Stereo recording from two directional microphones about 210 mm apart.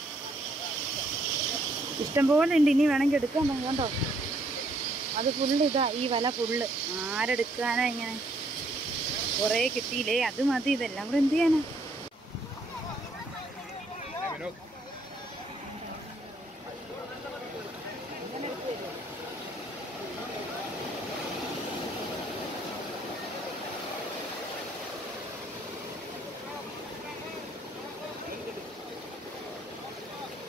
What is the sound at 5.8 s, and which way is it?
Speech, 25° right (ahead or behind).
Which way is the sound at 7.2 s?
5° right (ahead or behind).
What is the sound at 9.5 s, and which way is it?
Speech, centre (ahead or behind).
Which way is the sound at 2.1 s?
5° right (ahead or behind).